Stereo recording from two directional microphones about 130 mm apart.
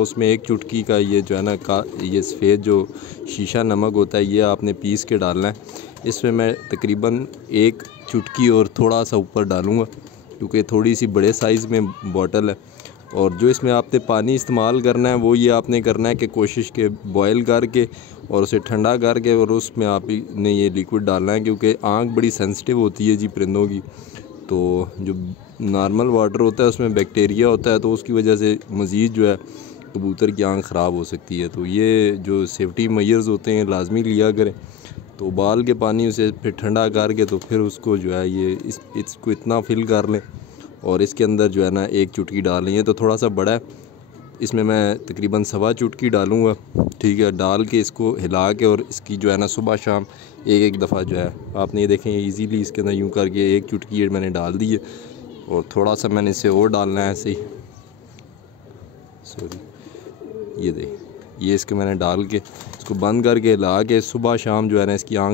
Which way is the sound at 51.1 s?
25° left (ahead or behind).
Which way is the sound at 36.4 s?
30° left (ahead or behind).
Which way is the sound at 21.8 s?
25° left (ahead or behind).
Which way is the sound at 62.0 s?
25° left (ahead or behind).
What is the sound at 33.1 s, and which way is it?
Speech, 40° left (ahead or behind).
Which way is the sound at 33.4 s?
25° left (ahead or behind).